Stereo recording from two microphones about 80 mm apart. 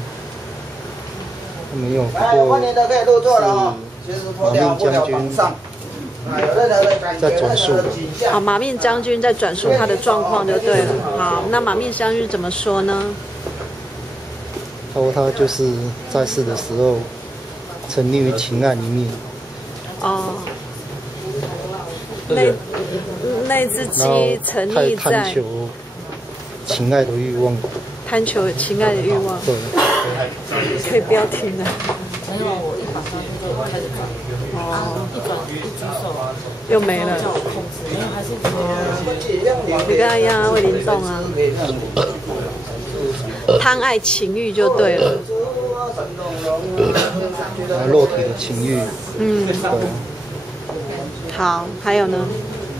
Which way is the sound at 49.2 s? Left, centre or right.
Centre.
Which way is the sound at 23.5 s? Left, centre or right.
Left.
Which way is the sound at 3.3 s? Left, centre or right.
Centre.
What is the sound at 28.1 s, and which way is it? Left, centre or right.
Speech, centre.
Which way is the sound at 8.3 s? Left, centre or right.
Centre.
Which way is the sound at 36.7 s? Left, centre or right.
Left.